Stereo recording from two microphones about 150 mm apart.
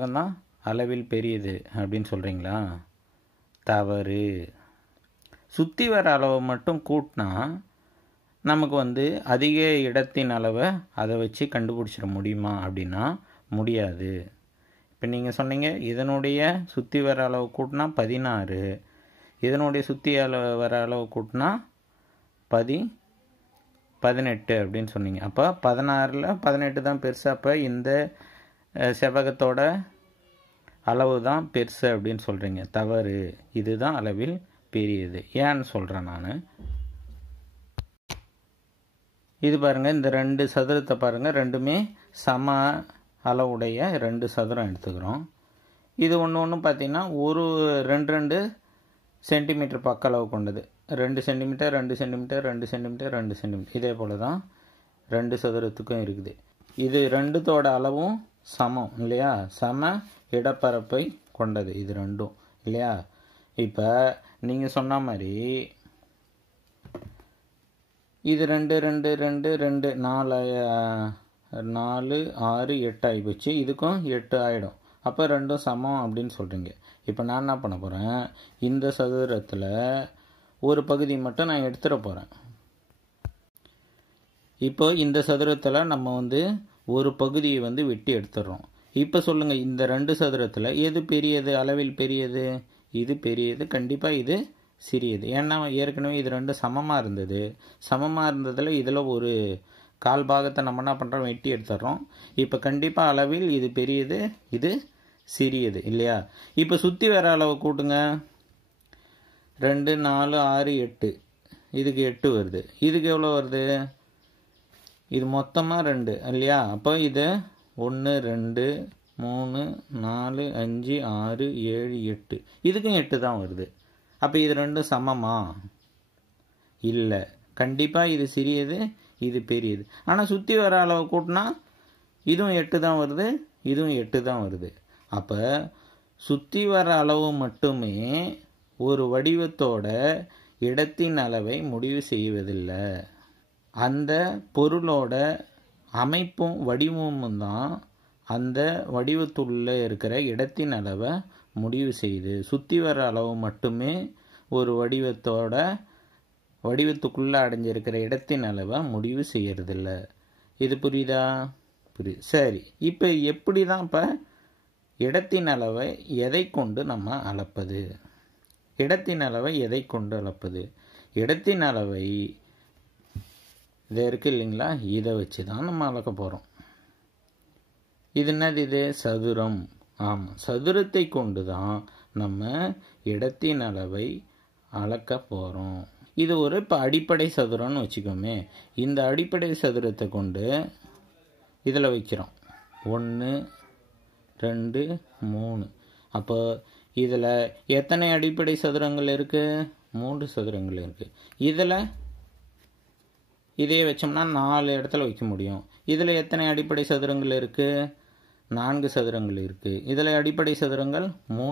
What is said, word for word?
தான் அளவில் பெரியது அப்படின்னு சொல்கிறீங்களா? தவறு. சுற்றி வர அளவை மட்டும் கூட்டினா நமக்கு வந்து அதிக இடத்தின் அளவை அதை வச்சு கண்டுபிடிச்சிட முடியுமா அப்படின்னா முடியாது. இப்போ நீங்கள் சொன்னீங்க இதனுடைய சுற்றி வர அளவு கூட்டினா பதினாறு, இதனுடைய சுற்றி அளவு வர அளவு கூட்டினா பதி பதினெட்டு அப்படின்னு சொன்னீங்க. அப்போ பதினாறில் பதினெட்டு தான் பெருசு. அப்போ இந்த செவ்வகத்தோட அளவு தான் பெருசு அப்படின்னு சொல்கிறீங்க. தவறு. இதுதான் அளவில் பெரியது. ஏன்னு சொல்கிறேன் நான். இது பாருங்கள், இந்த ரெண்டு சதுரத்தை பாருங்கள், ரெண்டுமே சம அளவுடைய ரெண்டு சதுரம் எடுத்துக்கிறோம். இது ஒன்று ஒன்று பார்த்திங்கன்னா ஒரு ரெண்டு ரெண்டு சென்டிமீட்டர் பக்க அளவு கொண்டது. ரெண்டு சென்டிமீட்டர் ரெண்டு சென்டிமீட்டர் ரெண்டு சென்டிமீட்டர் ரெண்டு சென்டிமீட்டர் இதே போல் தான் ரெண்டு சதுரத்துக்கும் இருக்குது. இது ரெண்டுத்தோட அளவும் சமம் இல்லையா? சம இடப்பரப்பை கொண்டது இது ரெண்டும் இல்லையா? இப்போ நீங்கள் சொன்ன மாதிரி இது ரெண்டு ரெண்டு ரெண்டு ரெண்டு நாலு நாலு ஆறு எட்டு ஆகி போச்சு. இதுக்கும் எட்டு ஆகிடும். அப்போ ரெண்டும் சமம் அப்படின்னு சொல்கிறீங்க. இப்போ நான் என்ன பண்ண போகிறேன், இந்த சதுரத்தில் ஒரு பகுதி மட்டும் நான் எடுத்துட போகிறேன். இப்போ இந்த சதுரத்தில் நம்ம வந்து ஒரு பகுதியை வந்து வெட்டி எடுத்துடுறோம். இப்போ சொல்லுங்கள், இந்த ரெண்டு சதுரத்தில் எது பெரியது, அளவில் பெரியது? இது பெரியது. கண்டிப்பாக இது சிறியது. ஏன்னா ஏற்கனவே இது ரெண்டும் சமமாக இருந்தது. சமமாக இருந்ததில் இதில் ஒரு கால் பாகத்தை நம்ம என்ன பண்ணுறோம், வெட்டி எடுத்துடுறோம். இப்போ கண்டிப்பாக அளவில் இது பெரியது, இது சிறியது இல்லையா? இப்போ சுற்றி வர அளவு கூட்டுங்க. ரெண்டு நாலு ஆறு எட்டு, இதுக்கு எட்டு வருது. இதுக்கு எவ்வளோ வருது? இது மொத்தமாக ரெண்டு இல்லையா? அப்போ இது ஒன்று ரெண்டு மூணு நாலு அஞ்சு ஆறு ஏழு எட்டு, இதுக்கும் எட்டு தான் வருது. அப்போ இது ரெண்டும் சமமா? இல்லை. கண்டிப்பாக இது சிறியது, இது பெரியது. ஆனால் சுற்றி வர அளவு கூட்டினா இதுவும் எட்டு தான் வருது, இதுவும் எட்டு தான் வருது. அப்போ சுற்றி வர அளவு மட்டுமே ஒரு வடிவத்தோட இடத்தின் அளவை முடிவு செய்வதில்லை. அந்த பொருளோட அமைப்பும் வடிவமும் தான் அந்த வடிவத்துள்ளே இருக்கிற இடத்தின் அளவை முடிவு செய்யுது. சுற்றி வர அளவு மட்டுமே ஒரு வடிவத்தோட வடிவத்துக்குள்ளே அடைஞ்சிருக்கிற இடத்தின் அளவை முடிவு செய்யறதில்ல. இது புரியுதா? புரியுது. சரி, இப்போ எப்படி தான் இப்போ இடத்தின் அளவை எதை கொண்டு நம்ம அளப்பது? இடத்தின் அளவை எதை கொண்டு அளப்பது? இடத்தின் அளவை இதை இருக்குது இல்லைங்களா, இதை வச்சு தான் நம்ம அளக்க போகிறோம். இது என்னது? இது சதுரம். ஆமாம், சதுரத்தை கொண்டு தான் நம்ம இடத்தின் அளவை அளக்க போகிறோம். இது ஒரு இப்போ அடிப்படை சதுரம்னு வச்சுக்கோமே. இந்த அடிப்படை சதுரத்தை கொண்டு இதில் வைக்கிறோம். ஒன்று ரெண்டு மூணு. அப்போ இதில் எத்தனை அடிப்படை சதுரங்கள் இருக்குது? மூன்று சதுரங்கள் இருக்குது. இதில் இதே வச்சோம்னா நாலு இடத்துல வைக்க முடியும். இதில் எத்தனை அடிப்படை சதுரங்கள் இருக்குது? நான்கு சதுரங்கள் இருக்குது. இதில் அடிப்படை சதுரங்கள் மூணு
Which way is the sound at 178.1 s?
25° right (ahead or behind).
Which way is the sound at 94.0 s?
25° right (ahead or behind).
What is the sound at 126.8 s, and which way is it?
Speech, 25° right (ahead or behind).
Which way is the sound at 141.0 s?
25° right (ahead or behind).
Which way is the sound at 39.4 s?
20° right (ahead or behind).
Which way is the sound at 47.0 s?
25° right (ahead or behind).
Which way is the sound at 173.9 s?
25° right (ahead or behind).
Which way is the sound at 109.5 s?
30° right (ahead or behind).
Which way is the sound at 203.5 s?
35° right (ahead or behind).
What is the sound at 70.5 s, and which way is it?
Speech, 30° right (ahead or behind).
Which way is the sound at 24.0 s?
15° right (ahead or behind).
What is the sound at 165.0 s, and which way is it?
Speech, 25° right (ahead or behind).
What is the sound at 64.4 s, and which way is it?
Speech, 15° right (ahead or behind).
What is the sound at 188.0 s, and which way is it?
Speech, 30° right (ahead or behind).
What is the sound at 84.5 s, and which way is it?
Speech, 30° right (ahead or behind).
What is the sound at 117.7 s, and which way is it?
Speech, 30° right (ahead or behind).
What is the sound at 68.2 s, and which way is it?
Speech, 30° right (ahead or behind).